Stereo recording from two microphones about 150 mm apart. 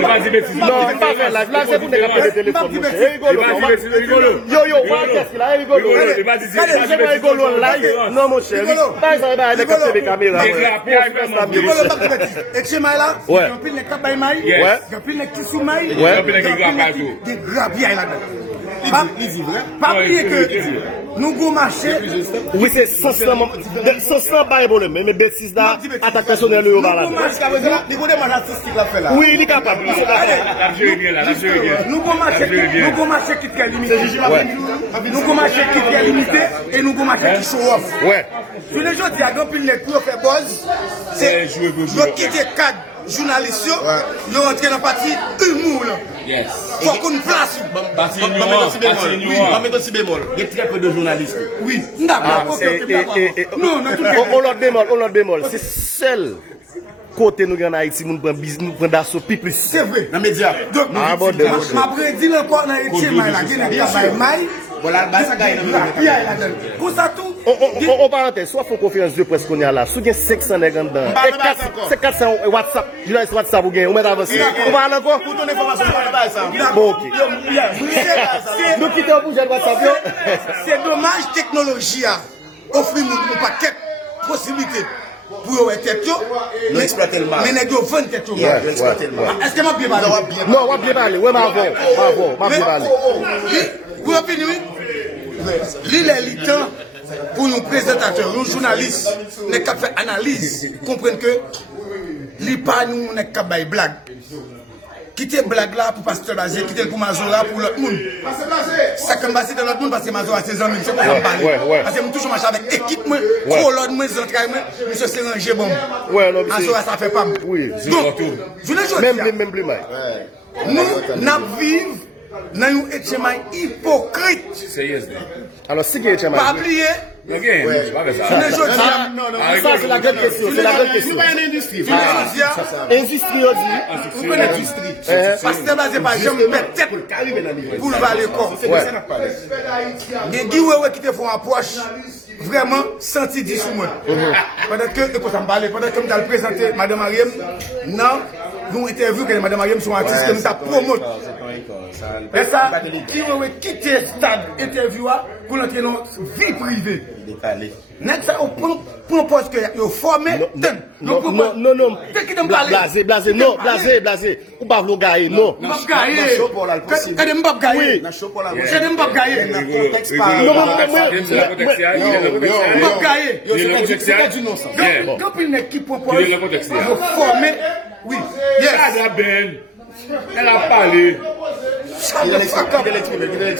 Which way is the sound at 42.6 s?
5° right (ahead or behind).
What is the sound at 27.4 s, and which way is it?
Speech, 25° left (ahead or behind).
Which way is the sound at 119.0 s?
20° left (ahead or behind).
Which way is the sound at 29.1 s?
60° left (ahead or behind).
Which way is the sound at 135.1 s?
20° left (ahead or behind).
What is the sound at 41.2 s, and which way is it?
Speech, 60° left (ahead or behind).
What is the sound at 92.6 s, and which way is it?
Speech, 25° left (ahead or behind).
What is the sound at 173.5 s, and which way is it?
Speech, 40° left (ahead or behind).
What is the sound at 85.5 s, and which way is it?
A man's voice, centre (ahead or behind).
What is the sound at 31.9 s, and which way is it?
Speech, 10° right (ahead or behind).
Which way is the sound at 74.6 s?
10° left (ahead or behind).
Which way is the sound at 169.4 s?
20° left (ahead or behind).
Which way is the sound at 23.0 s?
60° left (ahead or behind).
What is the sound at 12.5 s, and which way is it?
A man's voice, 25° right (ahead or behind).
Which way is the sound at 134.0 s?
10° right (ahead or behind).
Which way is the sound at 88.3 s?
20° left (ahead or behind).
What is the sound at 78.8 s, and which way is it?
Speech, 20° right (ahead or behind).